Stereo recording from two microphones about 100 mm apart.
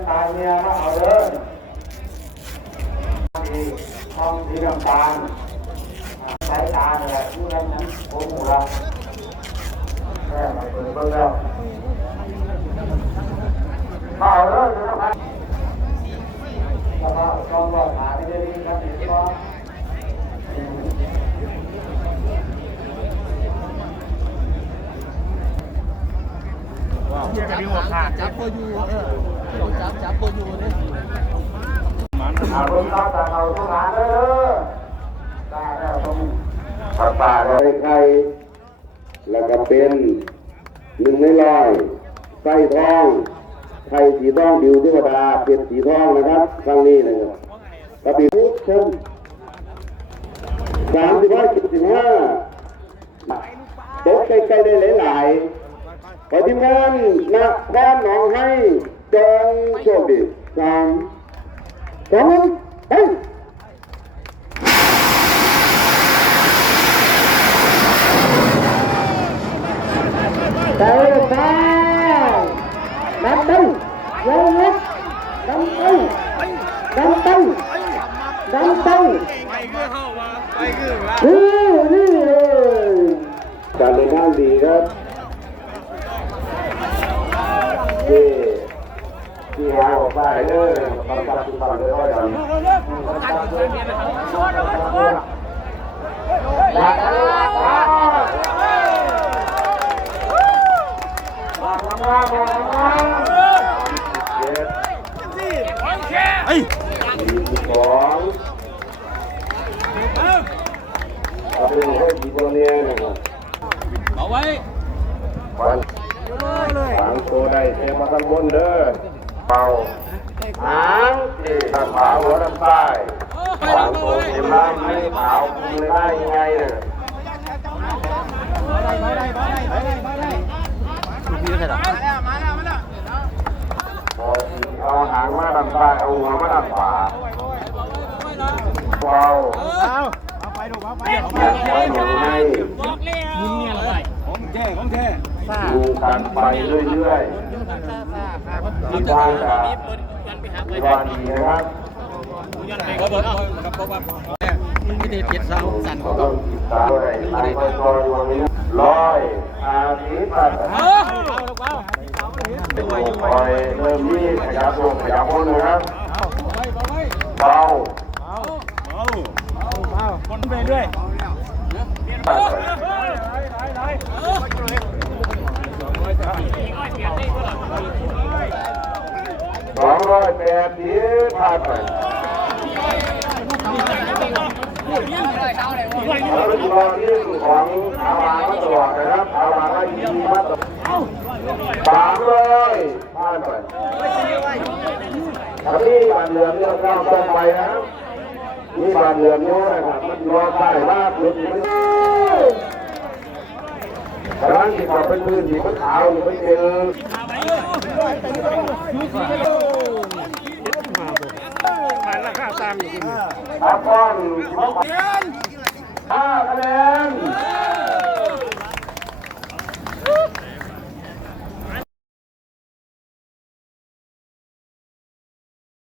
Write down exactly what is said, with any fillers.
ตาเมียมาเอาเดินดีห้องสีน้ำตาลสายตาเนี่ยที่นั่นนั้นโอ้โหเราแค่มาเปิดเบิ้งแล้วมาเอาเดินดูนะครับแล้วก็ลองบอกหาไม่ได้ดีครับเห็นว่าจับจับโปยูเออจับจับโปยูเนี่ยเอาคนรับแต่เราทุกงานเลยได้แล้วต้องปัดป่าเลยใครแล้วก็เป็นหนึ่งในลอยไส้ทองไข่สีทองดิวด้วยดาเป็นสีทองนะครับครั้งนี้นะครับกระบี่พุทธชมสามสิบห้าสิบสิบห้าโต๊ะใกล้ๆได้หลายๆขอทีมงานนะบ้านหนองให้จงโชคดีสามสองเฮ้ยไปไปน้ำตั้งยกยกน้ำตั้งน้ำตั้งน้ำตั้งไปคือเข้ามาไปคือว่านี่เลยการเล่นงานดีครับที่ที่หาออกไปเลยทำการทุกอย่างเลยว่าอย่างอยากอะไรมาทำงานมาทำงานเฮ้ยสี่สิบสองเอาไปดูให้ดีกว่านี้นะครับเอาไว้หางโตได้เทมาข้างบนเด้อเป่าหางที่ทางขวาหัวทางซ้ายหางโตเต็มล่างให้ขาวคุมเลยได้ยังไงเนี่ยมาได้มาได้มาได้มาได้มาได้มาแล้วมาแล้วมาแล้วเอาหางมาทางซ้ายเอาหัวมาทางขวาเป่าเอาไปดูเอาไปเอาไปให้บอกเลยมึงเนี่ยอะไรของแท้ของแท้ดูกันไปเรื่อยๆที่ทางจากวิวานีนะครับก็เบิร์ดครับเพราะว่าไม่ได้เพียรสาวสั่นก็ต้องติดตามอะไรไปคอยวันนี้ร้อยอาทิตย์ปัดคอยเริ่มมีขยับตัวขยับคนนะครับเบาคนไปด้วยสองร้อยแปดสิบผ่านไปเราเป็นรองที่ของเอามามาตลอดนะครับเอามาให้ดีมาตลอดสามร้อยผ่านไปครับนี่บานเรือนเรื่องข้าวต้มไปนะครับนี่บานเรือนโน้นะครับมันรอใต้มากเลยแต่ร้านที่เขาเป็นพื้นที่มันขาวอยู่ไม่เป็นขายราคาตามอยู่ที่นี่ตาก้อนห้าคะแนน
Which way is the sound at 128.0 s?
Centre (ahead or behind).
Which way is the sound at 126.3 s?
Centre (ahead or behind).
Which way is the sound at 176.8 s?
5° left (ahead or behind).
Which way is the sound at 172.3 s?
20° left (ahead or behind).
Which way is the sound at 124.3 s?
10° right (ahead or behind).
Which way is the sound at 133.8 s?
40° left (ahead or behind).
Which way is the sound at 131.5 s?
Centre (ahead or behind).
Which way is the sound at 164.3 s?
5° right (ahead or behind).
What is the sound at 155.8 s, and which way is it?
A man's voice, centre (ahead or behind).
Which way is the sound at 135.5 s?
25° left (ahead or behind).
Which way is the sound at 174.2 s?
20° left (ahead or behind).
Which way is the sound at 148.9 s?
30° left (ahead or behind).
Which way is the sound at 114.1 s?
10° right (ahead or behind).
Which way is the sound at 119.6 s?
10° right (ahead or behind).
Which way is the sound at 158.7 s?
10° left (ahead or behind).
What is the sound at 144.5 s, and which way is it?
Speech, 65° left (ahead or behind).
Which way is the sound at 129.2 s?
5° right (ahead or behind).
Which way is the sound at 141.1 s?
15° left (ahead or behind).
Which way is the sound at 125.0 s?
20° left (ahead or behind).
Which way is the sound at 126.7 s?
20° left (ahead or behind).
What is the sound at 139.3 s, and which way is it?
Speech, 10° right (ahead or behind).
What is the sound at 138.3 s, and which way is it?
Music, 40° left (ahead or behind).